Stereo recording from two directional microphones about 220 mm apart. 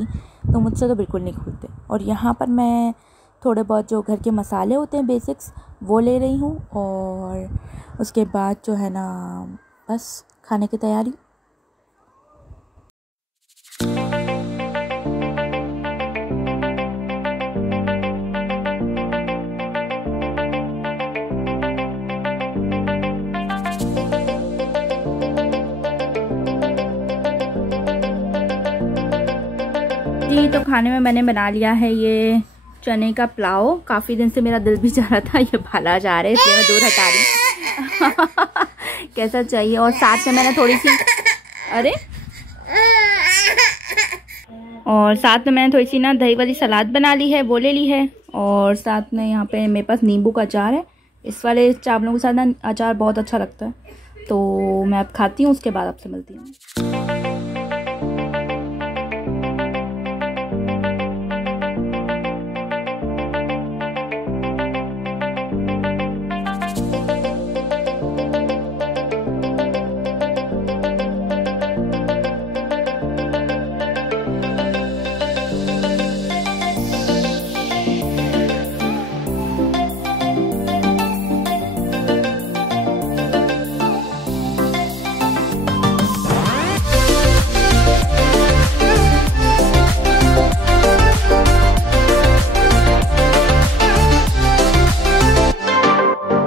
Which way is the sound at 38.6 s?
10° left (ahead or behind).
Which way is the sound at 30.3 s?
10° left (ahead or behind).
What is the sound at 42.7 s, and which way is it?
Baby cry, 45° right (ahead or behind).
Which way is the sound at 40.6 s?
45° right (ahead or behind).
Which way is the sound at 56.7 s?
Centre (ahead or behind).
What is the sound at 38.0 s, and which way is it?
Speech, 5° left (ahead or behind).